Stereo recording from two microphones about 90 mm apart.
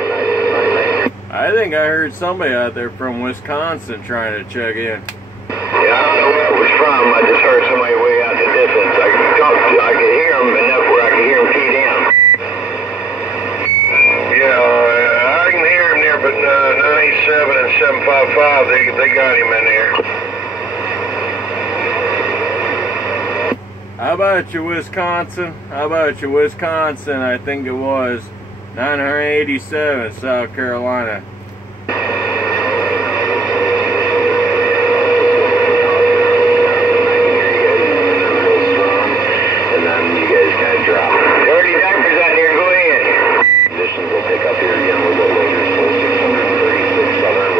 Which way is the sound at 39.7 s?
10° right (ahead or behind).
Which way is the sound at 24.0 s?
25° left (ahead or behind).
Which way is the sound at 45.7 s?
15° right (ahead or behind).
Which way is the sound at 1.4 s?
20° left (ahead or behind).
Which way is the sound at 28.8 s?
25° left (ahead or behind).